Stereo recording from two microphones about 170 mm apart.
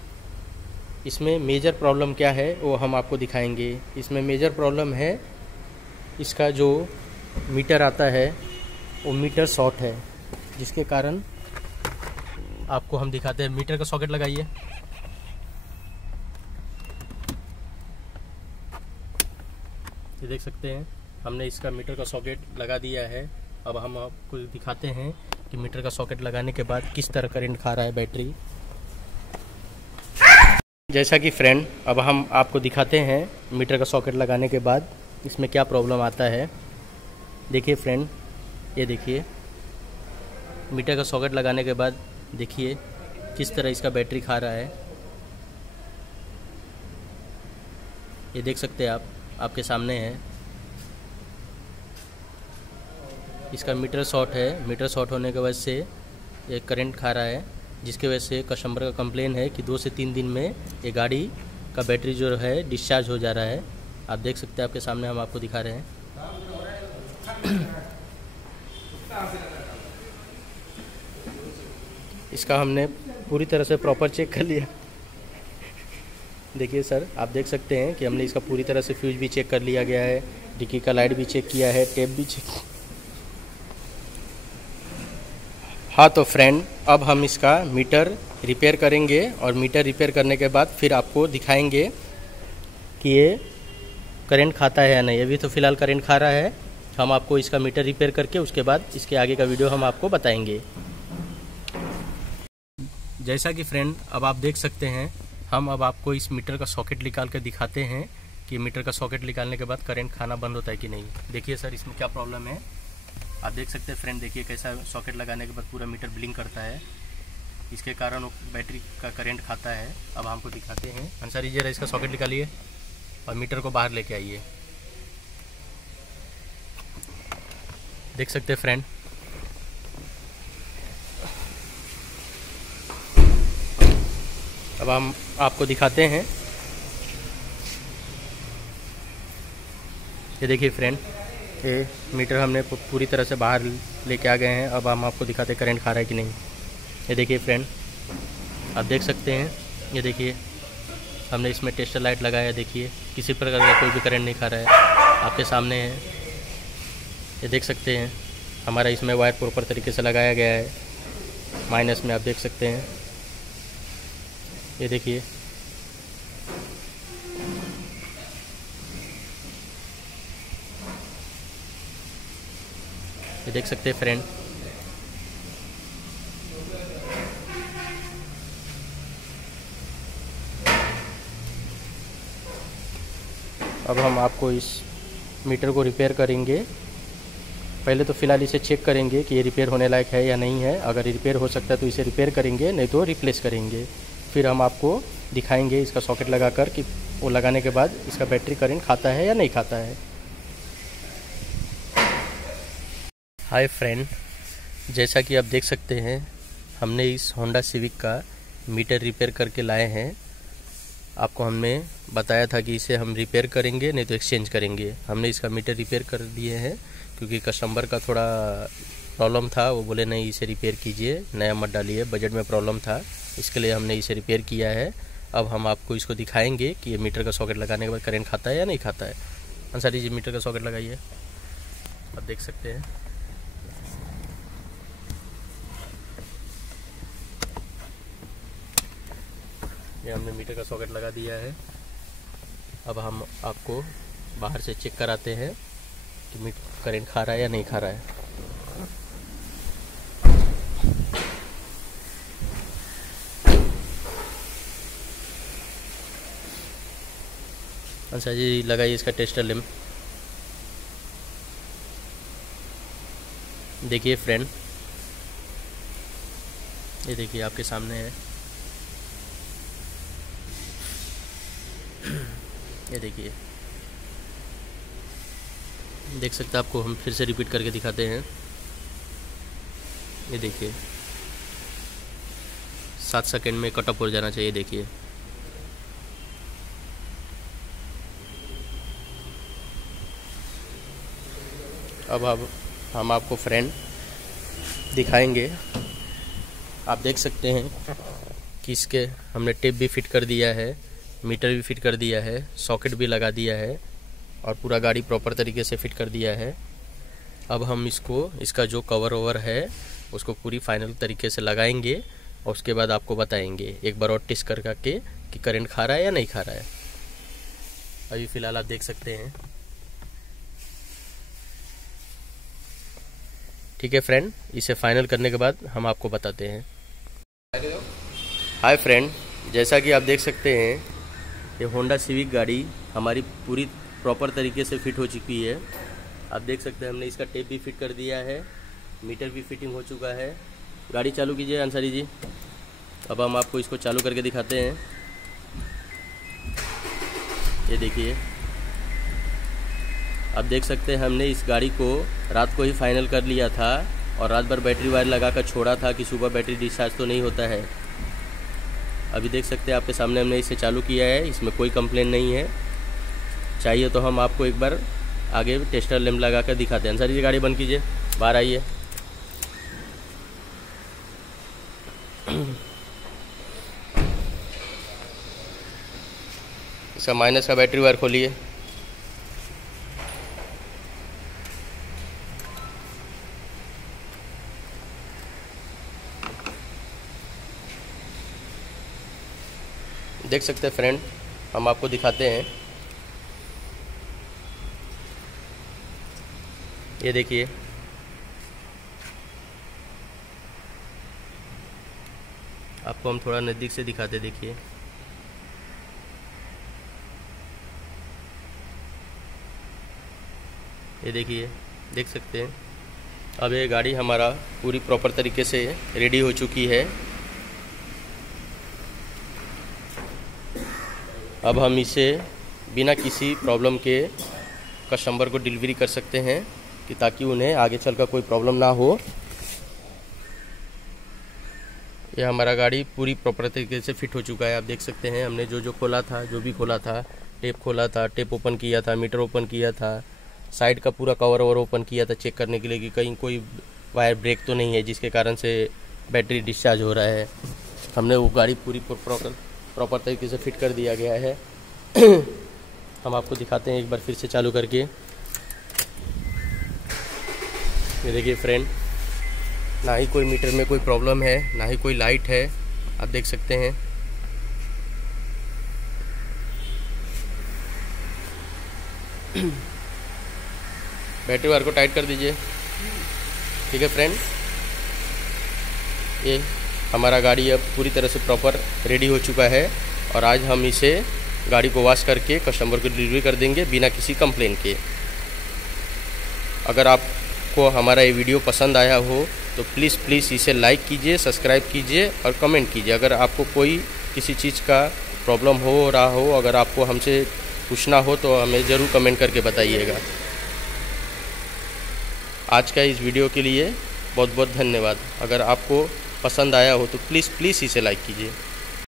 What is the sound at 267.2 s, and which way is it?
Speech, centre (ahead or behind).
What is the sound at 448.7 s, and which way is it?
Speech, centre (ahead or behind).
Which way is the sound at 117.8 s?
10° right (ahead or behind).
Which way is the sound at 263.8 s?
Centre (ahead or behind).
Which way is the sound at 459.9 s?
15° left (ahead or behind).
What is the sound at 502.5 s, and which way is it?
Speech, 5° right (ahead or behind).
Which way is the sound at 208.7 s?
10° right (ahead or behind).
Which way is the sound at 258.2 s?
5° right (ahead or behind).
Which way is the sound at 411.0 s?
5° right (ahead or behind).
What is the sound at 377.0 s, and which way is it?
Speech, 5° right (ahead or behind).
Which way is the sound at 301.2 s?
Centre (ahead or behind).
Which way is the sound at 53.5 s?
Centre (ahead or behind).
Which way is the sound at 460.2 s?
30° left (ahead or behind).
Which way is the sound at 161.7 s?
5° left (ahead or behind).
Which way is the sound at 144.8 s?
15° left (ahead or behind).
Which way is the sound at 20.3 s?
10° right (ahead or behind).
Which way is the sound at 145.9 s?
5° right (ahead or behind).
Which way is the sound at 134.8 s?
Centre (ahead or behind).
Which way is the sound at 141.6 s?
15° left (ahead or behind).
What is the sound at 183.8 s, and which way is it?
Speech, centre (ahead or behind).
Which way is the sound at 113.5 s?
5° right (ahead or behind).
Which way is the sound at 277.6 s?
5° right (ahead or behind).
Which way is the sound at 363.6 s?
Centre (ahead or behind).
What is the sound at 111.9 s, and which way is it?
Speech, 15° right (ahead or behind).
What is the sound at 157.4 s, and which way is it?
Speech, centre (ahead or behind).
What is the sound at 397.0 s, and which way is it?
A man's voice, 5° right (ahead or behind).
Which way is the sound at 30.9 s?
5° right (ahead or behind).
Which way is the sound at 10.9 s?
30° right (ahead or behind).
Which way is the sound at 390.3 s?
5° right (ahead or behind).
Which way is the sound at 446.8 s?
30° left (ahead or behind).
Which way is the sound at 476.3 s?
Centre (ahead or behind).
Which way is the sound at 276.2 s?
Centre (ahead or behind).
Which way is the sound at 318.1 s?
20° right (ahead or behind).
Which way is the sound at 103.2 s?
5° right (ahead or behind).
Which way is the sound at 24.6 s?
5° right (ahead or behind).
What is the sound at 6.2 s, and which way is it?
Speech, centre (ahead or behind).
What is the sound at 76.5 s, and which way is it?
Speech, centre (ahead or behind).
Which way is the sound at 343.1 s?
5° right (ahead or behind).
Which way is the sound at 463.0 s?
5° left (ahead or behind).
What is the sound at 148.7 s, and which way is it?
Speech, centre (ahead or behind).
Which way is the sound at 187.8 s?
5° left (ahead or behind).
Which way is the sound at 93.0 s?
15° right (ahead or behind).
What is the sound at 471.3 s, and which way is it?
Speech, centre (ahead or behind).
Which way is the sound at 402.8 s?
10° right (ahead or behind).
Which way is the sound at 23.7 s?
20° right (ahead or behind).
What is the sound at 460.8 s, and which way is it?
Speech, 10° left (ahead or behind).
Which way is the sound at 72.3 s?
5° right (ahead or behind).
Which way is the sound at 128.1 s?
Centre (ahead or behind).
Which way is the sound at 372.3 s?
5° right (ahead or behind).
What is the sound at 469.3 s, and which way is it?
Speech, centre (ahead or behind).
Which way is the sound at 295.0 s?
15° right (ahead or behind).